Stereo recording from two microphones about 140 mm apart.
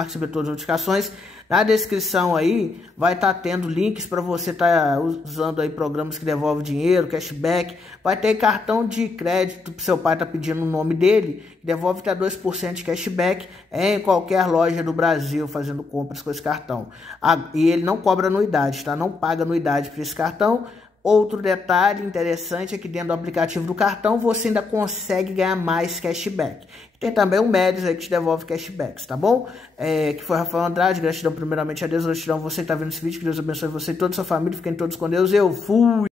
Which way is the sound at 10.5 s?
15° right (ahead or behind).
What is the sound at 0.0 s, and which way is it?
Speech, 5° right (ahead or behind).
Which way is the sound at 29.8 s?
Centre (ahead or behind).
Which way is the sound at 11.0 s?
5° right (ahead or behind).